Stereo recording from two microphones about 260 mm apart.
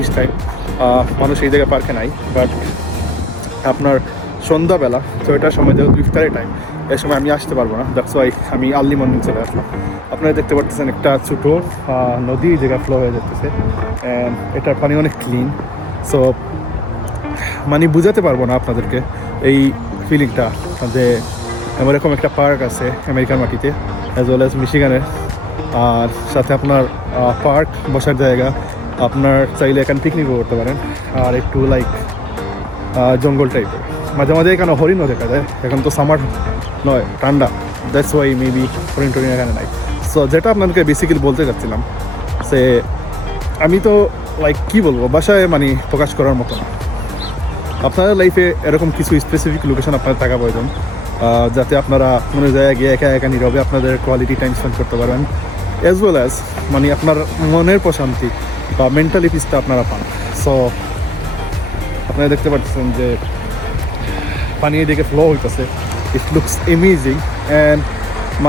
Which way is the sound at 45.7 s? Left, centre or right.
Centre.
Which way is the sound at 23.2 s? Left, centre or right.
Centre.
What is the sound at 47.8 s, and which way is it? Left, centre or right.
Speech, centre.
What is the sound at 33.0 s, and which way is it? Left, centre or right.
Speech, centre.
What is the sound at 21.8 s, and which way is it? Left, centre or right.
Speech, centre.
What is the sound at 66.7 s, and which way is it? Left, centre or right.
Speech, centre.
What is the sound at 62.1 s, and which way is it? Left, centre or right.
Speech, centre.